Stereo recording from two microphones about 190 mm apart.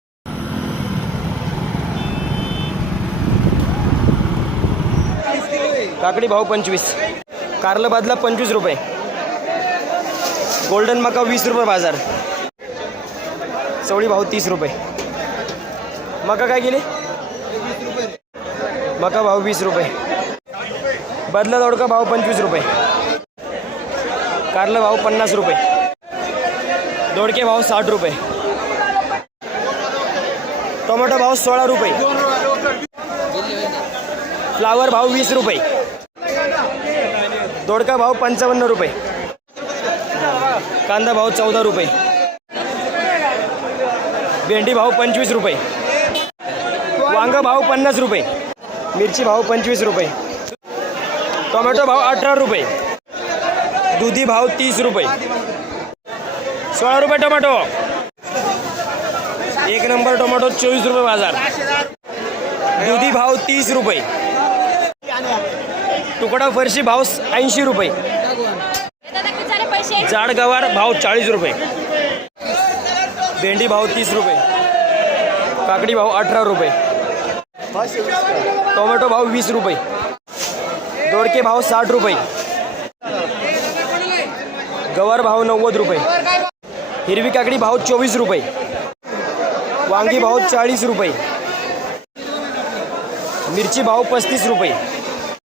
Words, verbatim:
काकडी भाव पंचवीस, कारलं बादला पंचवीस रुपये, गोल्डन मका वीस रुपये बाजार, चवळी भाव तीस रुपये, मका काय गेले मका भाव वीस रुपये, बदला दोडका भाव पंचवीस रुपये, कारलं भाव पन्नास रुपये, दोडके भाव साठ रुपये, टोमॅटो भाव सोळा रुपये, फ्लावर भाव वीस रुपये, दोडका भाव पंचावन्न रुपये, कांदा भाव चौदा रुपये, भेंडी भाव पंचवीस रुपये, वांग भाव पन्नास रुपये, मिरची भाव पंचवीस रुपये, टोमॅटो भाव अठरा रुपये, दुधी भाव तीस रुपये, सोळा रुपये टोमॅटो, एक नंबर टोमॅटो चोवीस रुपये बाजार, दुधी भाव तीस रुपये, तुकडा फरशी भाव ऐंशी रुपये, जाड गवार भाव चाळीस रुपये, भेंडी भाव तीस रुपये, काकडी भाव अठरा रुपये, टोमॅटो भाव वीस रुपये, दोडके भाव साठ रुपये, गवार भाव नव्वद रुपये, हिरवी काकडी भाव चोवीस रुपये, वांगी भाव चाळीस रुपये, मिरची भाव पस्तीस रुपये,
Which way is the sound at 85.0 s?
5° right (ahead or behind).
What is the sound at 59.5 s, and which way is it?
A man's voice, 15° right (ahead or behind).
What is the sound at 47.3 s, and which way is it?
A man's voice, 5° right (ahead or behind).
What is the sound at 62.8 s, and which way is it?
A man's voice, 15° right (ahead or behind).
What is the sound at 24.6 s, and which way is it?
A man's voice, centre (ahead or behind).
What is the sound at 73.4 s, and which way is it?
A man's voice, 10° right (ahead or behind).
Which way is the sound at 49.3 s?
Centre (ahead or behind).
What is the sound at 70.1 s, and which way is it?
Speech, centre (ahead or behind).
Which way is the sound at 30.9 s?
15° right (ahead or behind).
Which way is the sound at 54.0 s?
15° right (ahead or behind).